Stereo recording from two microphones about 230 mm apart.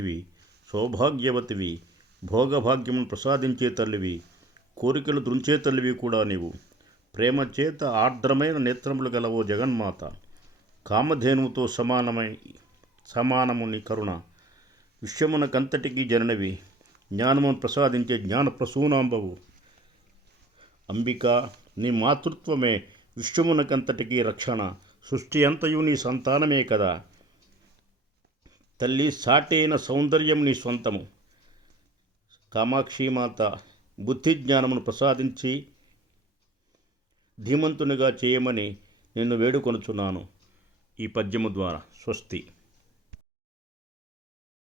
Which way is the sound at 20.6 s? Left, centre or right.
Right.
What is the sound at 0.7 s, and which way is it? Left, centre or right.
Speech, centre.